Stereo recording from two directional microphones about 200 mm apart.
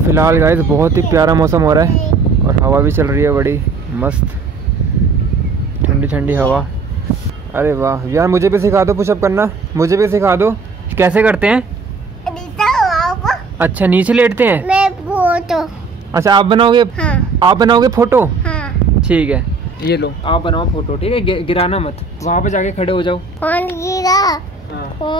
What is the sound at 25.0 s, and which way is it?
Speech, 25° left (ahead or behind).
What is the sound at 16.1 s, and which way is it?
Speech, 20° right (ahead or behind).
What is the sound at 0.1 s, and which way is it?
Speech, 15° right (ahead or behind).